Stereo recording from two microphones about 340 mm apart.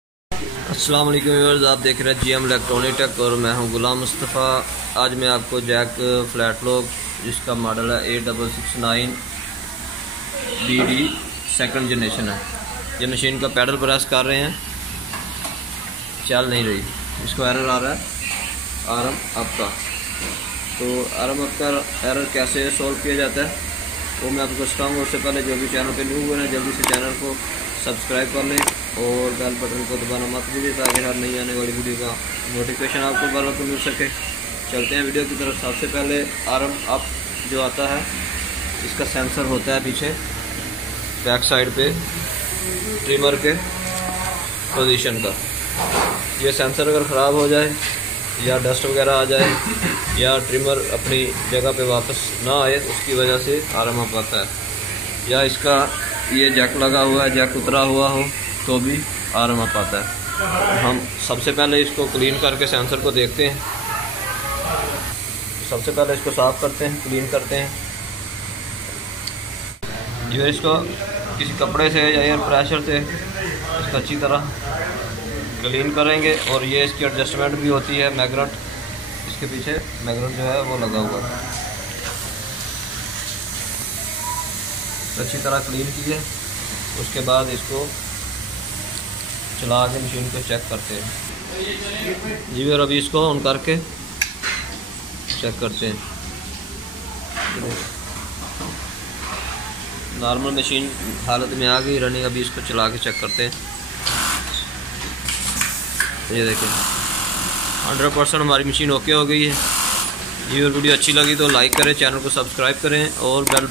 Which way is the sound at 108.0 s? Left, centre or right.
Right.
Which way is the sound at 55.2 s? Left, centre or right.
Centre.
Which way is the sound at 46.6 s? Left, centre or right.
Centre.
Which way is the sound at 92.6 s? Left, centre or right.
Centre.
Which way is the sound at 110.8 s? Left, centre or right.
Centre.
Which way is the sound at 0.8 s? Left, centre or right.
Right.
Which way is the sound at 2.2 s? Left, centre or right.
Centre.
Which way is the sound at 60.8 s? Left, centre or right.
Centre.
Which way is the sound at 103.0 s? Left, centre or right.
Right.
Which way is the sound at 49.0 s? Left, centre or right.
Centre.